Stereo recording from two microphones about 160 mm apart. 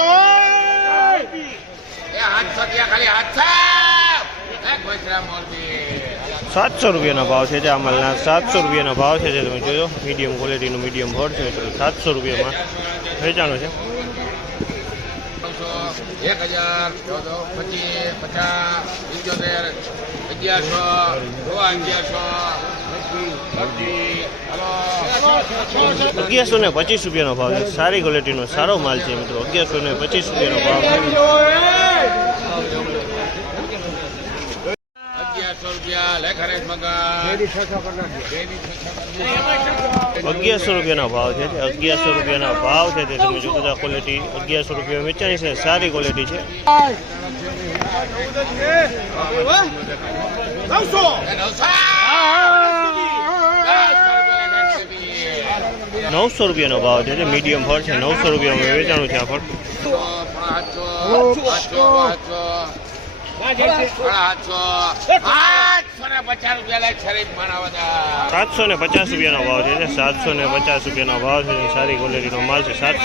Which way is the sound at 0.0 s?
55° right (ahead or behind).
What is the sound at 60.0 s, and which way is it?
Speech, 30° right (ahead or behind).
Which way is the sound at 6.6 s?
Centre (ahead or behind).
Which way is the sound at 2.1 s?
25° right (ahead or behind).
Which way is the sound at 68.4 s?
Centre (ahead or behind).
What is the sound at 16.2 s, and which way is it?
Speech, 25° right (ahead or behind).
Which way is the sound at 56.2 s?
5° right (ahead or behind).